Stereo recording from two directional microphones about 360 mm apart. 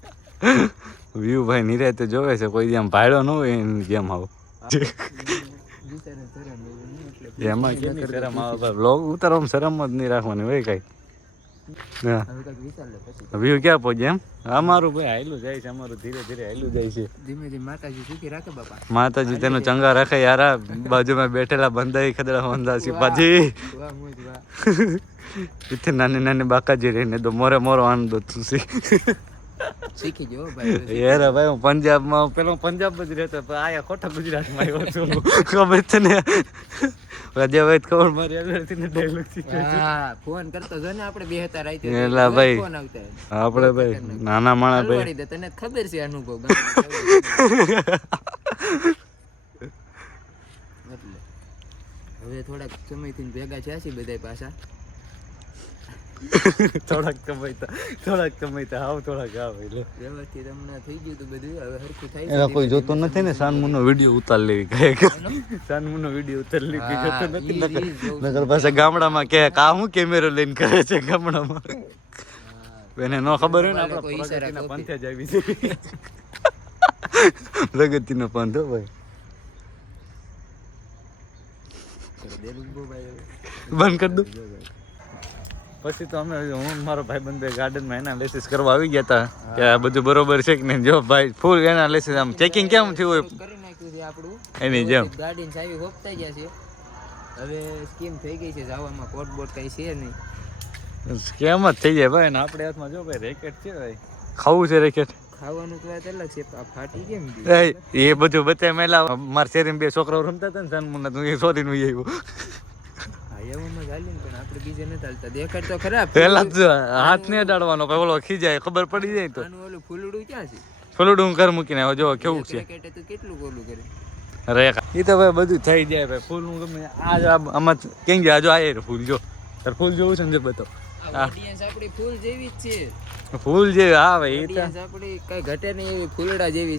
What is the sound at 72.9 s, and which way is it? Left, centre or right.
Speech, centre.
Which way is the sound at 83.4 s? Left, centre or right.
Centre.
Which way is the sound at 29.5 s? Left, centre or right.
Centre.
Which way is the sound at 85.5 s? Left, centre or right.
Centre.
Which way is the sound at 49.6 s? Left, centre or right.
Centre.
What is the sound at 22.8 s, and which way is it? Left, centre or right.
Speech, centre.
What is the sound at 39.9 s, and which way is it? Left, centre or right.
Speech, centre.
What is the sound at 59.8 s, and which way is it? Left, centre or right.
Speech, centre.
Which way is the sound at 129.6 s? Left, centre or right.
Centre.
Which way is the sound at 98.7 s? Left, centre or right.
Centre.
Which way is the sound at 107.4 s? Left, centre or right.
Centre.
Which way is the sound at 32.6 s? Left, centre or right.
Centre.